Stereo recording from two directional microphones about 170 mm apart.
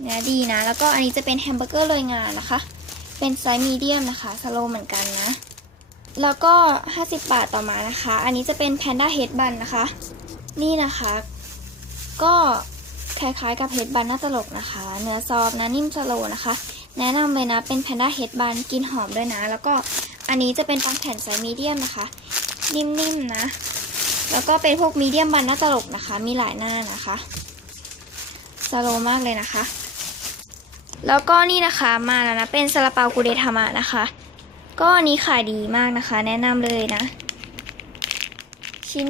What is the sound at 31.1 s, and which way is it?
Speech, 25° right (ahead or behind).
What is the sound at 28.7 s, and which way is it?
Speech, 30° right (ahead or behind).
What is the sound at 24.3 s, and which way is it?
Speech, 45° right (ahead or behind).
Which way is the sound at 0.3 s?
55° right (ahead or behind).